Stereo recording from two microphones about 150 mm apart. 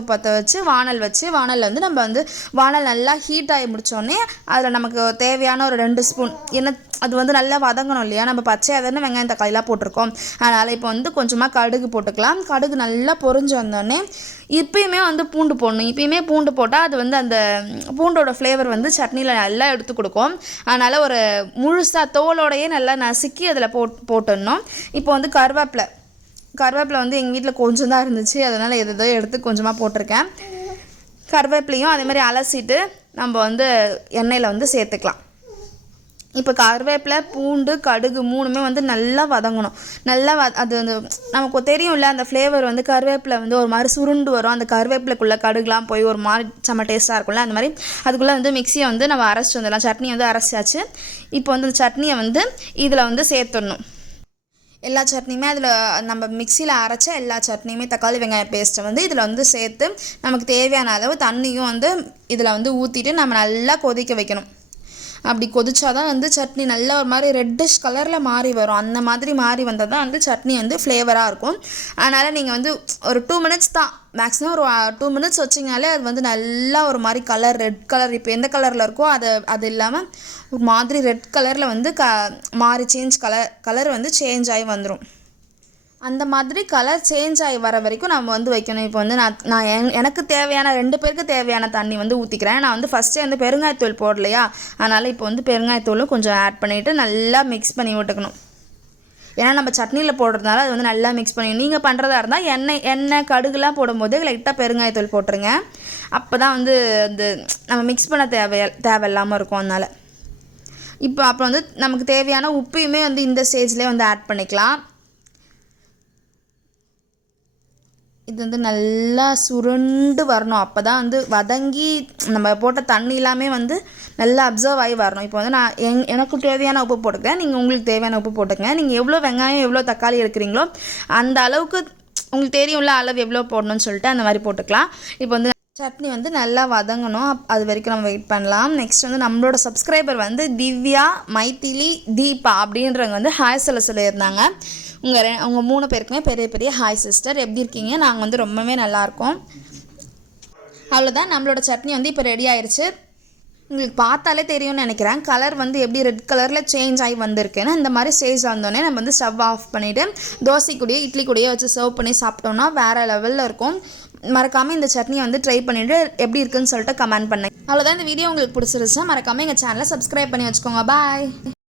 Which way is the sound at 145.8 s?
55° right (ahead or behind).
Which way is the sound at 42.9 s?
15° right (ahead or behind).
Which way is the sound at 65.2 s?
25° right (ahead or behind).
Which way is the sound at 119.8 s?
10° right (ahead or behind).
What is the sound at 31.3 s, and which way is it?
A woman's voice, 15° right (ahead or behind).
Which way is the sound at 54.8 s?
25° right (ahead or behind).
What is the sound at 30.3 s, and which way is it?
Babbling, 15° right (ahead or behind).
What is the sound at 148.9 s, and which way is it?
A woman's voice, 30° right (ahead or behind).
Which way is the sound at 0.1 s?
20° right (ahead or behind).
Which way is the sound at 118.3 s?
25° right (ahead or behind).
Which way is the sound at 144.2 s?
55° right (ahead or behind).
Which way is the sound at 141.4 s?
25° right (ahead or behind).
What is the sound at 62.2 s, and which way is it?
A woman's voice, 35° right (ahead or behind).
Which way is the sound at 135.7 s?
30° right (ahead or behind).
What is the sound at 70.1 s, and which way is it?
A woman's voice, 25° right (ahead or behind).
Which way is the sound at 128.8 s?
15° right (ahead or behind).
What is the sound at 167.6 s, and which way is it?
A woman's voice, 30° right (ahead or behind).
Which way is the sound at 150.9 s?
35° right (ahead or behind).